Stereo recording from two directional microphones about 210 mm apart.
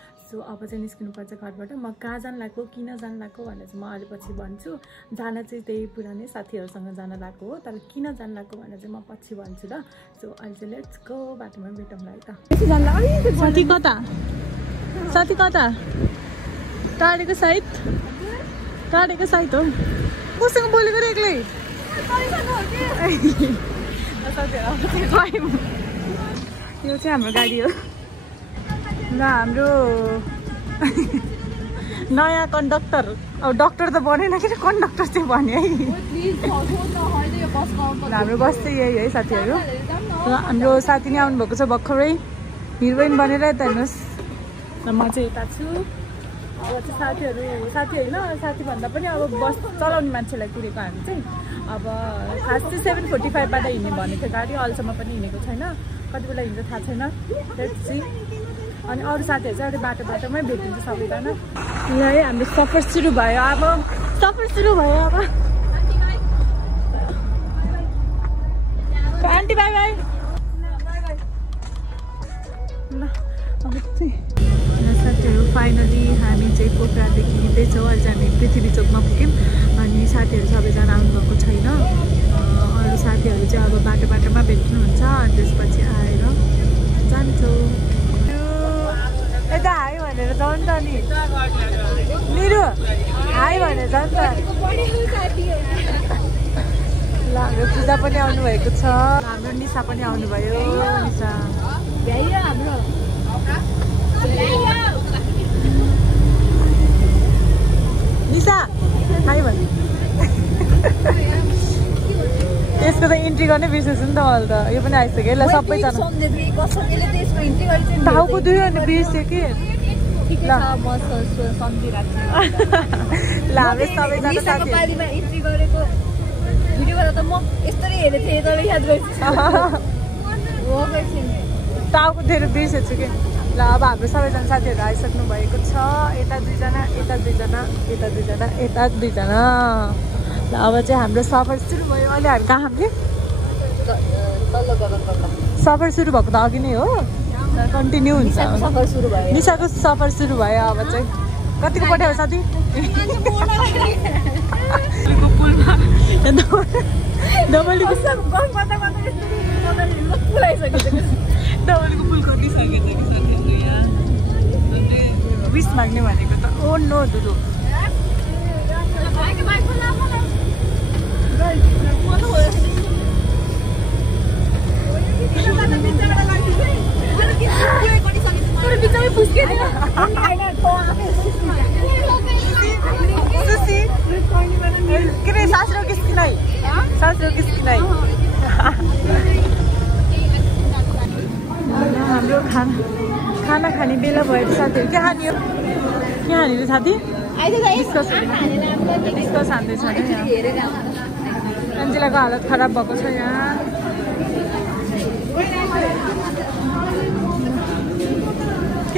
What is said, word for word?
सो अब चाहिँ निस्किनुपर्छ घरबाट। म कहाँ जान लाग्यो किन जान लाग्यो भनेर चाहिँ म अहिले पछि भन्छु। जान चाहिँ त्यही पुरानै साथीहरूसँग जान लाग्यो हो, तर किन जान लाग्यो भनेर चाहिँ म पछि भन्छु ल। सो अहिले चाहिँ लेट्स गो, बाटोमा भेटौँला है त। साथी कता साथी कता टाढेको साइड टाढेको साइड हो। कोसँग बोलेको रे एक्लै यो चाहिँ हाम्रो गाडी हो ल। हाम्रो नयाँ कन्डक्टर, अब डक्टर त बनेन किन कन्डक्टर चाहिँ भने है। हाम्रो बस चाहिँ यही है साथीहरू। हाम्रो साथी नै आउनुभएको छ भर्खरै, हिरोइन बनेर यता हेर्नुहोस्। र म चाहिँ यता छु। अब चाहिँ साथीहरू साथी होइन साथीभन्दा पनि अब बस चलाउने मान्छेलाई कुरेको हामी चाहिँ। अब खास चाहिँ सेभेन फोर्टी फाइभबाट हिँड्ने भनेको थियो गाडी, अहिलेसम्म पनि हिँडेको छैन, कति बेला हिँड्छ थाहा छैन। Let's see. अनि अरू साथीहरू चाहिँ अहिले बाटो बाटोमै भेटिन्छ सबैजना। ल है हाम्रो सफर सुरु भयो, अब सफर सुरु भयो। अब आन्टी बाई बाई। ल अब चाहिँ साथीहरू फाइनली हामी चाहिँ पोखरादेखि हिँड्दैछौँ। अहिले चाहिँ हामी पृथ्वी चोकमा पुग्यौँ। अनि साथीहरू सबैजना आउनुभएको छैन, अरू साथीहरू चाहिँ अब बाटो बाटोमा भेट्नुहुन्छ। अनि त्यसपछि आएर जान्छौँ। यता हाई भनेर जाउँ नि त नि निरु, हाई भनेर जाउँ नि त। ल हाम्रो पूजा पनि आउनुभएको छ, हाम्रो निशा पनि आउनुभयो। निशा हाम्रो निशा हाई भन्नु। यसको त इन्ट्री गर्ने बिर्सेछु नि त मैले त। यो पनि आइसक्यो ल सबैजना। टाउको दुई अनि बिर्स्यो कि ल हाम्रो सबैजना साथीहरू इन्ट्री गरेको भिडियोबाट त म यस्तरी हेरेको थिएँ, तर याद गर्छु टाउको धेरै बिर्सेछु कि। ल अब हाम्रो सबैजना साथीहरू आइसक्नु भएको छ। यता दुईजना यता दुईजना यता दुईजना यता दुईजना। ल अब चाहिँ हाम्रो सफर सुरु भयो। अहिले हामी कहाँ हामीले सफर सुरु भएको त अघि नै हो, कन्टिन्यू हुन्छ। सफर सुरु भयो, निशाको सफर सुरु भयो। अब चाहिँ कतिको पठायो साथी पुलमा डबलीको डबलीको पुल खोलिसकेको छ कि साथीहरू। यहाँ विस माग्ने भनेको त ओ नो दुदु। किन सासरो किस्ती नै सासरो किस्ती नै हाम्रो खाना खाना खाने बेला भयो साथीहरू। के खाने हो के खाने साथी डिस्कस डिस्कस हान्दैछ नि। अन्जिलाको हालत खराब भएको छ यहाँ।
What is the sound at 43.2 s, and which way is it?
Speech, 10° left (ahead or behind).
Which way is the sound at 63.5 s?
10° left (ahead or behind).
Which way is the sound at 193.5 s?
15° left (ahead or behind).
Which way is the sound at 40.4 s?
15° left (ahead or behind).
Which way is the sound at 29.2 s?
10° left (ahead or behind).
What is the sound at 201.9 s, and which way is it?
A woman's voice, 20° left (ahead or behind).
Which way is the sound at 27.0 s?
10° left (ahead or behind).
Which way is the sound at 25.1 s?
Centre (ahead or behind).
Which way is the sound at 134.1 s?
5° left (ahead or behind).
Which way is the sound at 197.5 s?
35° left (ahead or behind).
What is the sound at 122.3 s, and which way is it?
Speech, 10° left (ahead or behind).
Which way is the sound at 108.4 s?
30° left (ahead or behind).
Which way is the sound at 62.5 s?
30° left (ahead or behind).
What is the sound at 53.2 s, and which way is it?
Speech, 15° left (ahead or behind).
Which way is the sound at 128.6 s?
20° left (ahead or behind).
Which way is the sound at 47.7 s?
15° left (ahead or behind).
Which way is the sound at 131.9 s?
20° left (ahead or behind).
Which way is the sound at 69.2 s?
30° left (ahead or behind).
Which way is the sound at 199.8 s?
45° left (ahead or behind).